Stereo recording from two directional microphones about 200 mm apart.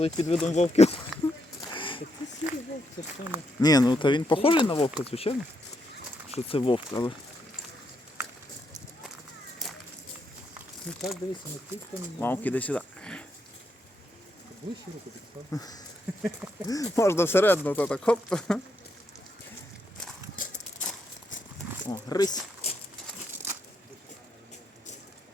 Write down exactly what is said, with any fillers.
Під видом вовків. Так це сірий вовк, це ж саме. Ні, ну та він похожий на вовка, звичайно. Що це вовк, але... Ну так, дивися, на тих там... Мамки, іди сюди. Ближче руку підстав. Можна всередину, то так, хоп. О, рись.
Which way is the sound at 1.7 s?
25° left (ahead or behind).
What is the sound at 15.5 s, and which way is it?
Speech, 20° left (ahead or behind).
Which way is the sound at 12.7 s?
5° left (ahead or behind).